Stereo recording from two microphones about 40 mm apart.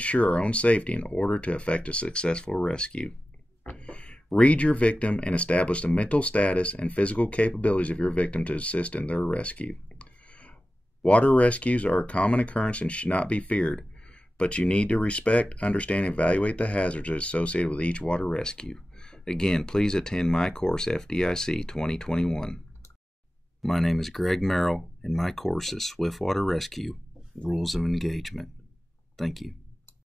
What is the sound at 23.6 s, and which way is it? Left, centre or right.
Speech, centre.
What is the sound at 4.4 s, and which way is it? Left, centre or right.
Speech, left.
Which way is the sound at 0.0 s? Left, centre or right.
Left.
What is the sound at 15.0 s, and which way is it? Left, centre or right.
Speech, left.